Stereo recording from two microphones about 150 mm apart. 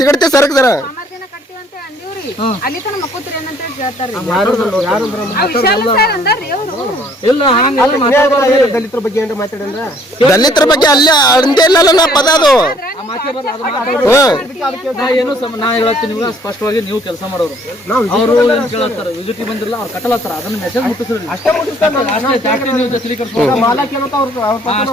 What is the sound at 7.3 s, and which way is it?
Speech, 30° left (ahead or behind).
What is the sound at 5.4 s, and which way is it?
Speech, 90° left.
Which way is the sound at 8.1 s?
15° left (ahead or behind).